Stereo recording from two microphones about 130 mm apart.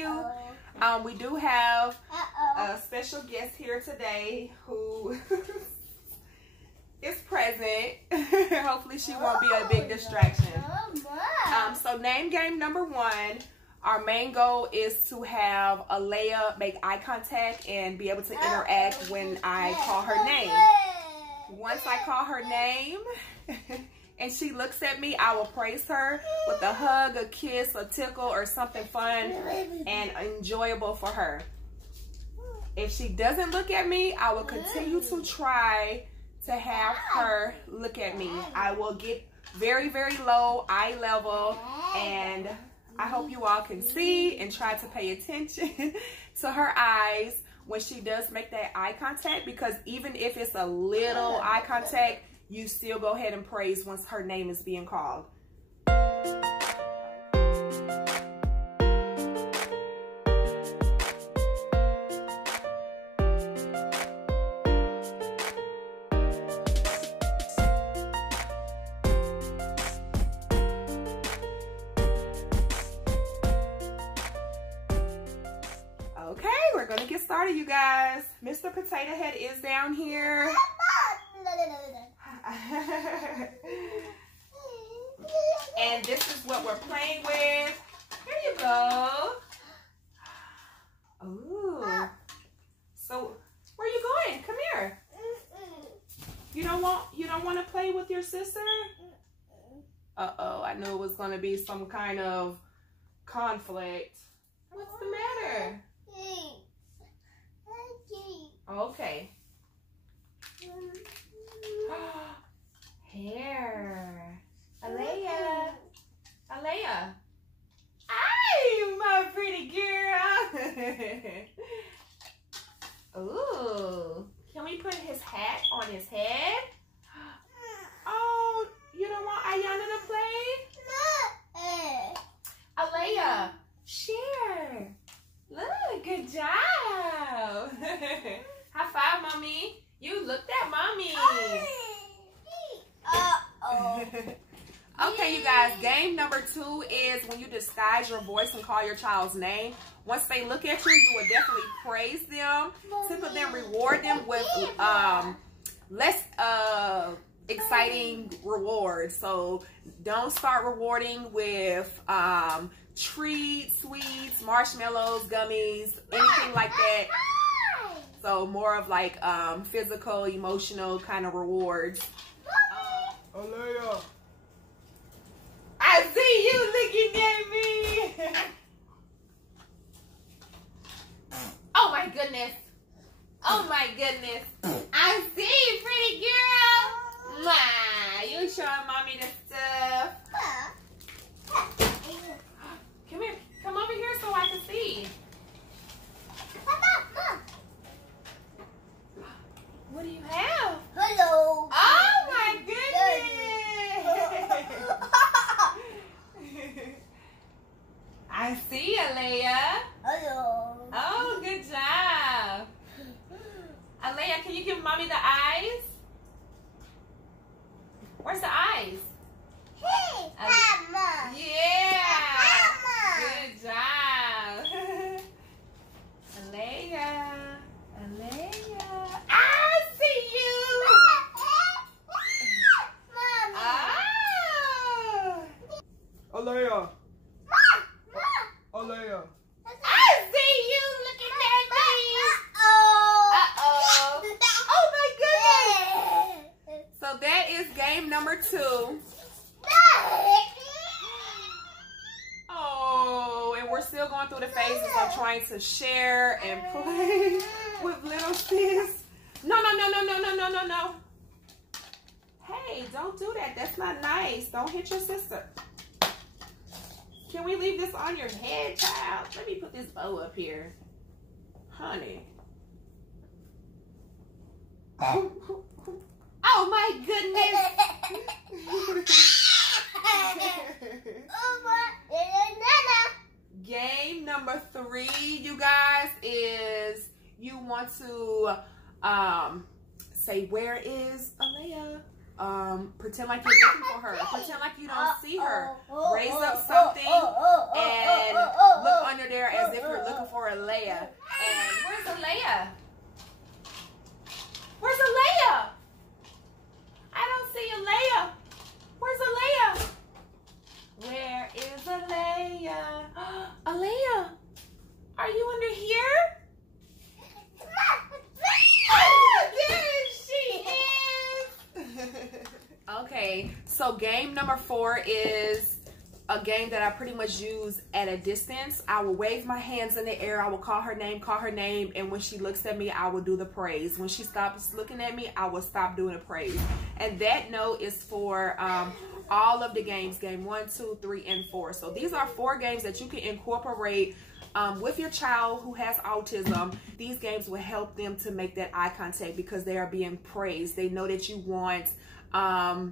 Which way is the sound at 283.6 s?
30° right (ahead or behind).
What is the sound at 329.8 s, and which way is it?
Speech, 15° right (ahead or behind).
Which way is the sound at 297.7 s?
20° right (ahead or behind).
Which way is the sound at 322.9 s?
15° right (ahead or behind).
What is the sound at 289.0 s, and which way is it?
A woman's voice, 20° right (ahead or behind).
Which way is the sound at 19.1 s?
15° right (ahead or behind).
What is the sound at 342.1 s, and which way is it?
Speech, 10° right (ahead or behind).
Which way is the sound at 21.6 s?
15° right (ahead or behind).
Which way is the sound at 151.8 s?
15° right (ahead or behind).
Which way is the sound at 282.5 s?
20° left (ahead or behind).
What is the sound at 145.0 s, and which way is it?
A woman's voice, 15° right (ahead or behind).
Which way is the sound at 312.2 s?
Centre (ahead or behind).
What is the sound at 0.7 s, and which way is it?
A woman's voice, 10° right (ahead or behind).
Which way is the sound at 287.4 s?
15° right (ahead or behind).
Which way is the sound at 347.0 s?
10° right (ahead or behind).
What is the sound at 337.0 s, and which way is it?
Speech, 10° right (ahead or behind).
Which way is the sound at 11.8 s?
Centre (ahead or behind).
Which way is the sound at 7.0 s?
15° right (ahead or behind).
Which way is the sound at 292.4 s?
20° right (ahead or behind).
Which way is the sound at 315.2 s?
Centre (ahead or behind).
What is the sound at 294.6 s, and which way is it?
A woman's voice, 20° right (ahead or behind).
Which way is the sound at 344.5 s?
10° right (ahead or behind).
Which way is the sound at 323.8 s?
10° right (ahead or behind).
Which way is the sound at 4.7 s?
10° left (ahead or behind).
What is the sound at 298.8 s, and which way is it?
A woman's voice, 20° right (ahead or behind).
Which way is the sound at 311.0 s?
Centre (ahead or behind).